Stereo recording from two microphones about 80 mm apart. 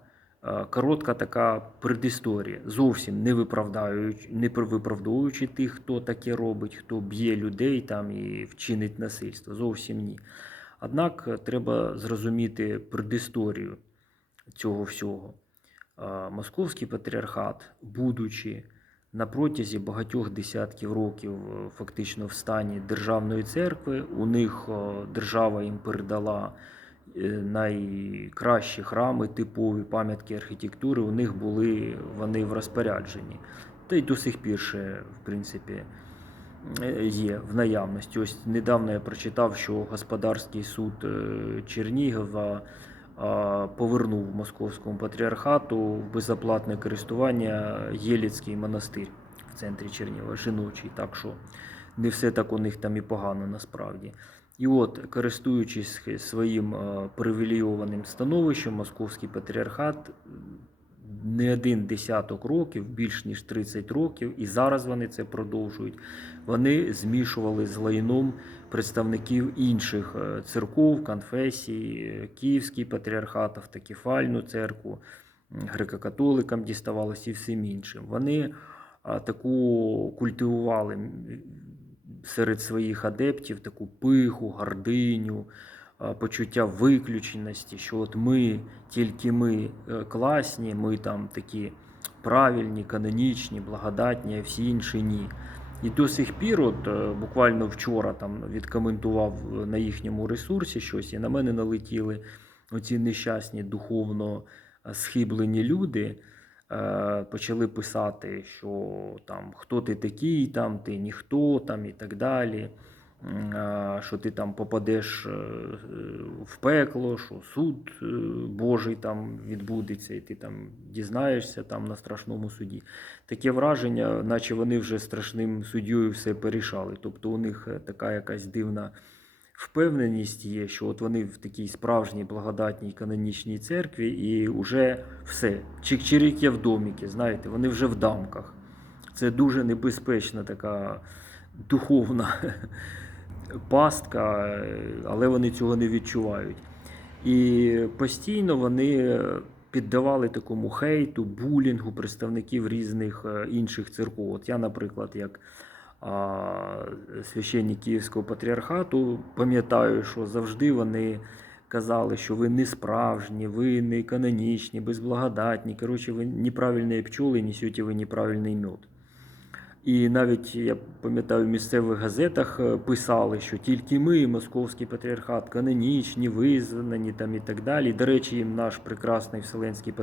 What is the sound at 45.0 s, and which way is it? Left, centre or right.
Speech, centre.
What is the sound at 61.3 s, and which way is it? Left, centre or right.
Speech, centre.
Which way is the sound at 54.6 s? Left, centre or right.
Centre.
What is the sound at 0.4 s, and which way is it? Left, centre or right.
Speech, centre.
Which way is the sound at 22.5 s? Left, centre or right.
Centre.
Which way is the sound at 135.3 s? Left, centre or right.
Right.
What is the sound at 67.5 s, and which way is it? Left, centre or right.
Speech, centre.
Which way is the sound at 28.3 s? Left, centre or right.
Centre.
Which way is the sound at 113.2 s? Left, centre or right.
Right.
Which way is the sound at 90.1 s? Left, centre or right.
Centre.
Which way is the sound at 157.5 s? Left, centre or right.
Right.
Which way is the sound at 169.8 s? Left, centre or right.
Right.